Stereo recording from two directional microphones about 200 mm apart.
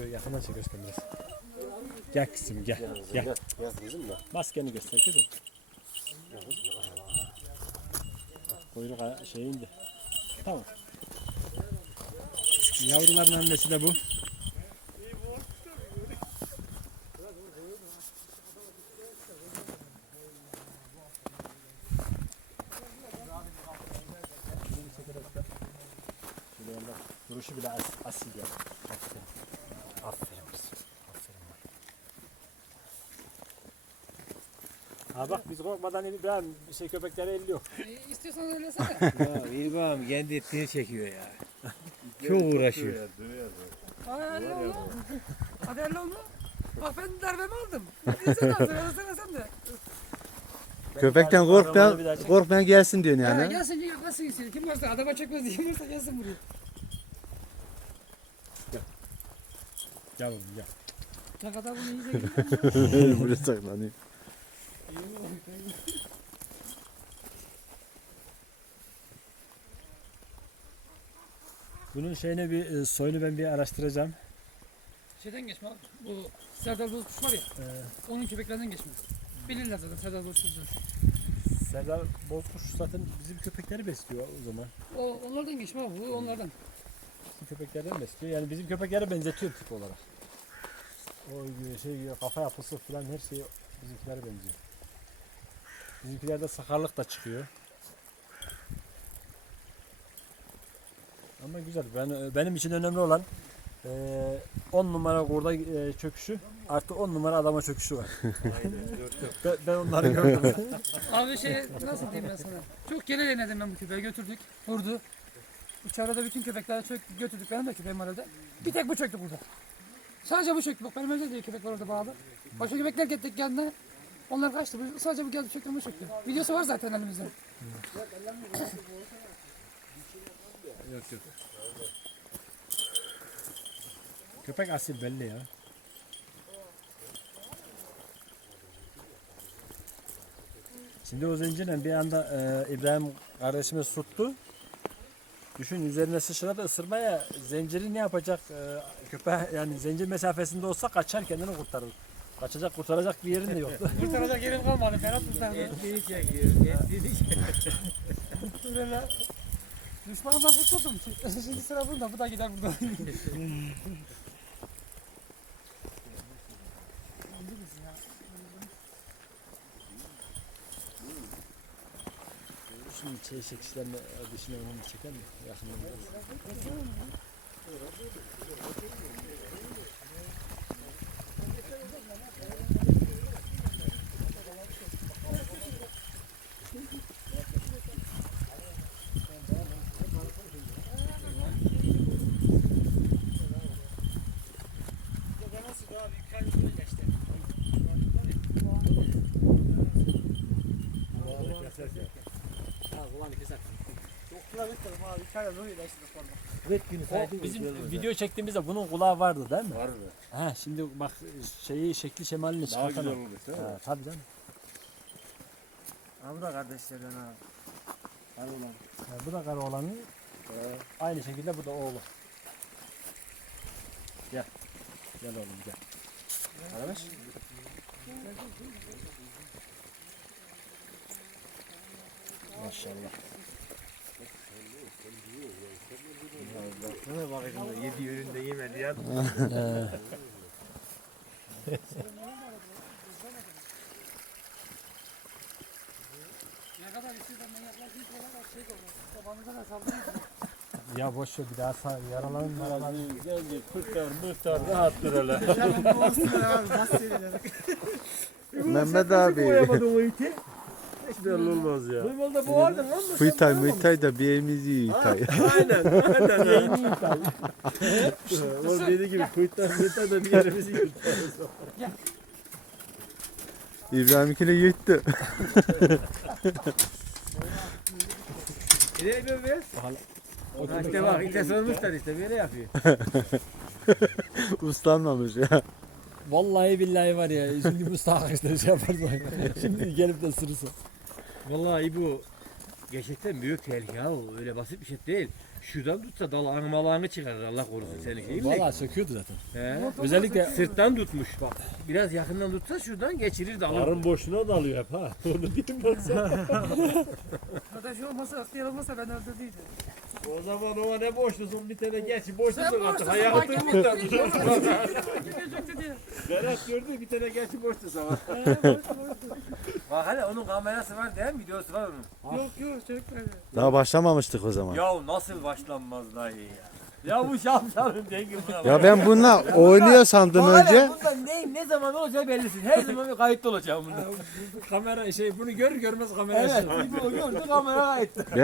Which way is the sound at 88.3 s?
40° left (ahead or behind).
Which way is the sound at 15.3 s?
65° right (ahead or behind).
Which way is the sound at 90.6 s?
25° left (ahead or behind).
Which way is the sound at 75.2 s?
55° left (ahead or behind).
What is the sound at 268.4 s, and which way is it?
Speech, 55° right (ahead or behind).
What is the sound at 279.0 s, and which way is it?
Speech, 65° left (ahead or behind).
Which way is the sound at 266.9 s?
25° left (ahead or behind).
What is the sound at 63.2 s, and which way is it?
A man's voice, 20° left (ahead or behind).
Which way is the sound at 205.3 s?
5° left (ahead or behind).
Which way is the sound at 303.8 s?
35° left (ahead or behind).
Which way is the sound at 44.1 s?
10° right (ahead or behind).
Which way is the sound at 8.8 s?
35° left (ahead or behind).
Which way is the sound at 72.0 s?
45° left (ahead or behind).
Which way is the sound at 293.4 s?
65° left (ahead or behind).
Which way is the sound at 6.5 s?
10° left (ahead or behind).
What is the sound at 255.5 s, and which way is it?
Speech, 50° right (ahead or behind).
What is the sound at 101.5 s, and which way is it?
A man's voice, 30° left (ahead or behind).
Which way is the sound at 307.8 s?
15° right (ahead or behind).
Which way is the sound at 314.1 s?
45° left (ahead or behind).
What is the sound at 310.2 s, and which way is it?
Speech, 50° left (ahead or behind).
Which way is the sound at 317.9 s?
25° left (ahead or behind).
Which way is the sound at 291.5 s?
65° left (ahead or behind).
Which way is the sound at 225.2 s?
45° left (ahead or behind).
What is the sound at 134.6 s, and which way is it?
Speech, 55° left (ahead or behind).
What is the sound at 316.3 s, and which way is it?
Speech, 40° left (ahead or behind).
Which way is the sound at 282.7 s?
25° left (ahead or behind).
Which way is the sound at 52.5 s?
30° left (ahead or behind).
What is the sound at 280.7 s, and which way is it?
Speech, 65° left (ahead or behind).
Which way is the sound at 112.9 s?
65° left (ahead or behind).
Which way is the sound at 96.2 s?
35° left (ahead or behind).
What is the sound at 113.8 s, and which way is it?
Speech, 40° left (ahead or behind).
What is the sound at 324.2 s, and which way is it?
Speech, 30° left (ahead or behind).